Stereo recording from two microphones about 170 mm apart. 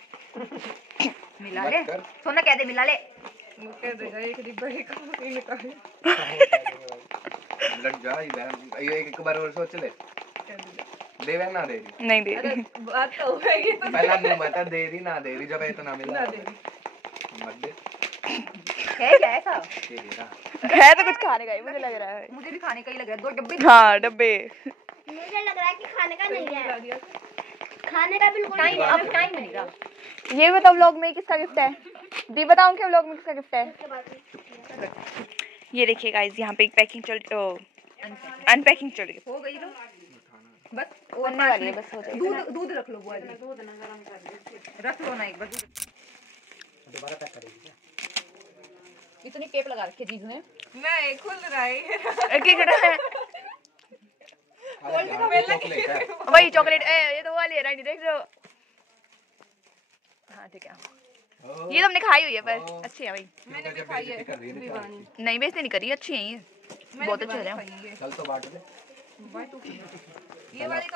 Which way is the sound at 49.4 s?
35° right (ahead or behind).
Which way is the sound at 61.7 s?
5° right (ahead or behind).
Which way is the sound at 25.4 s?
40° left (ahead or behind).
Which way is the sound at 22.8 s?
50° left (ahead or behind).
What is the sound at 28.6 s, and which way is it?
A woman's voice, 5° left (ahead or behind).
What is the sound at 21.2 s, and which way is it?
A woman's voice, 30° left (ahead or behind).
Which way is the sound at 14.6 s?
10° left (ahead or behind).